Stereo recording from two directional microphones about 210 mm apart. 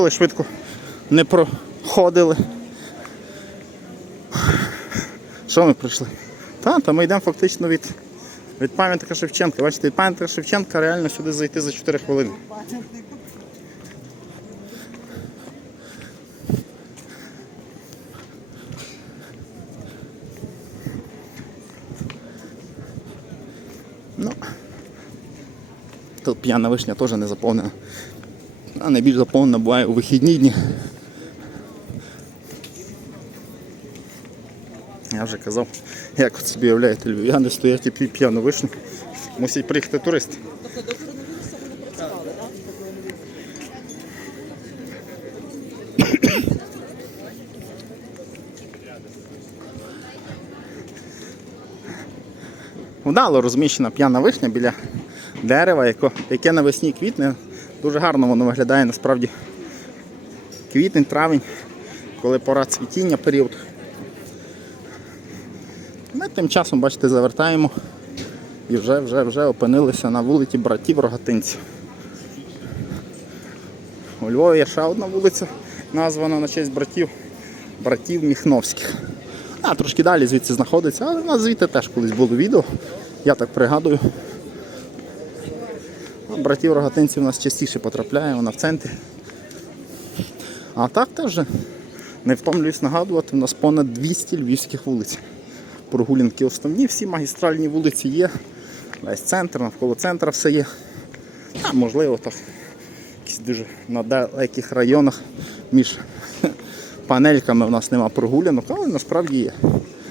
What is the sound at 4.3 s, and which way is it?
Wheeze, 20° right (ahead or behind).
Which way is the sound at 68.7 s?
20° right (ahead or behind).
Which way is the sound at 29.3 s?
20° right (ahead or behind).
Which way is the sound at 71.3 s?
10° right (ahead or behind).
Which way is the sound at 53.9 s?
15° right (ahead or behind).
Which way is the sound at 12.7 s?
5° left (ahead or behind).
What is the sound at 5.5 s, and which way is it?
A man's voice, 20° right (ahead or behind).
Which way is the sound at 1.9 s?
15° right (ahead or behind).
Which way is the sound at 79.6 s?
30° right (ahead or behind).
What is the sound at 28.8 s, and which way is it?
Speech, 35° right (ahead or behind).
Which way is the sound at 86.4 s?
15° right (ahead or behind).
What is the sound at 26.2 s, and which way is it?
A man's voice, 20° right (ahead or behind).